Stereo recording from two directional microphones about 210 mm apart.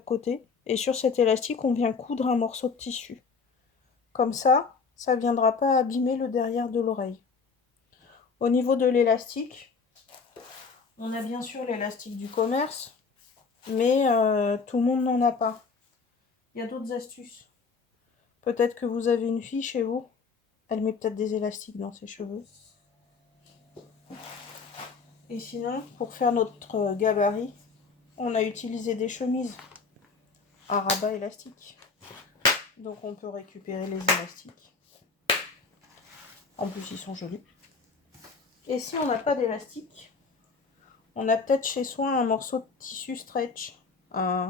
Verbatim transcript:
côté. Et sur cet élastique, on vient coudre un morceau de tissu. Comme ça, ça ne viendra pas abîmer le derrière de l'oreille. Au niveau de l'élastique, on a bien sûr l'élastique du commerce, mais euh, tout le monde n'en a pas. Il y a d'autres astuces. Peut-être que vous avez une fille chez vous. Elle met peut-être des élastiques dans ses cheveux. Et sinon, pour faire notre gabarit, on a utilisé des chemises à rabat élastique. Donc on peut récupérer les élastiques. En plus, ils sont jolis. Et si on n'a pas d'élastique, on a peut-être chez soi un morceau de tissu stretch. Un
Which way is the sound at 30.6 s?
35° left (ahead or behind).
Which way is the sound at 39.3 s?
35° left (ahead or behind).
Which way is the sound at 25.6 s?
40° left (ahead or behind).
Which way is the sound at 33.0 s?
40° left (ahead or behind).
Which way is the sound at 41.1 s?
40° left (ahead or behind).